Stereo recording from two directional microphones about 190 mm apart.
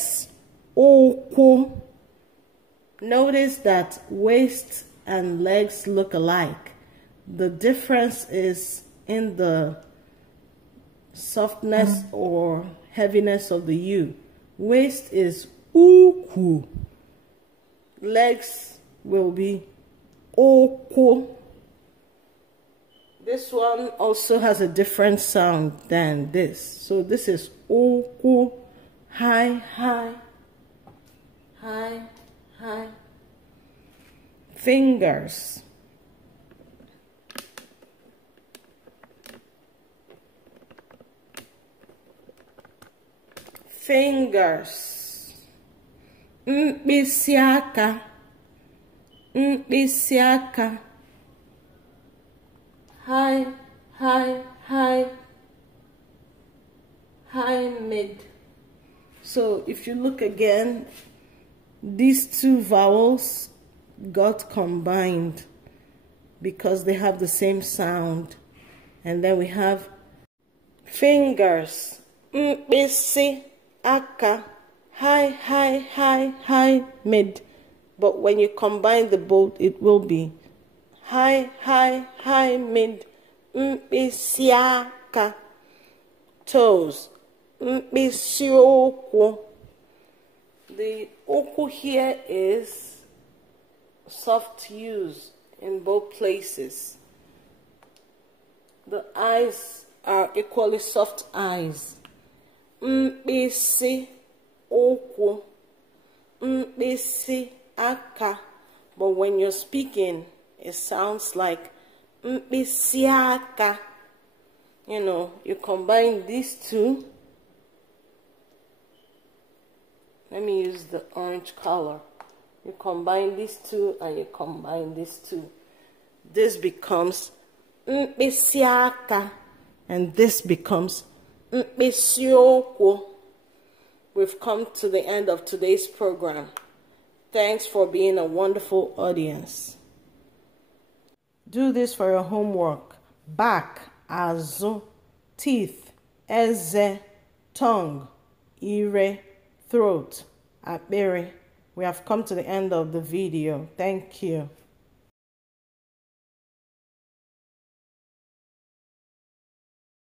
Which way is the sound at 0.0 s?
45° right (ahead or behind).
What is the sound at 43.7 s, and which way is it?
Speech, 45° right (ahead or behind).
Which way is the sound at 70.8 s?
45° right (ahead or behind).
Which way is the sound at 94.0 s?
40° right (ahead or behind).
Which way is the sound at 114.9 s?
35° right (ahead or behind).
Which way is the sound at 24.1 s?
45° right (ahead or behind).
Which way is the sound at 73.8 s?
35° right (ahead or behind).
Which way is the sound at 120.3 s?
45° right (ahead or behind).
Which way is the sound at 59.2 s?
50° right (ahead or behind).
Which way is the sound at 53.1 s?
35° right (ahead or behind).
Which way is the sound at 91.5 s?
45° right (ahead or behind).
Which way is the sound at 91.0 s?
45° right (ahead or behind).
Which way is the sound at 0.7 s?
40° right (ahead or behind).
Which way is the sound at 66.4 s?
50° right (ahead or behind).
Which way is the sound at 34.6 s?
45° right (ahead or behind).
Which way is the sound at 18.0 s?
50° right (ahead or behind).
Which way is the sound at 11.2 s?
45° right (ahead or behind).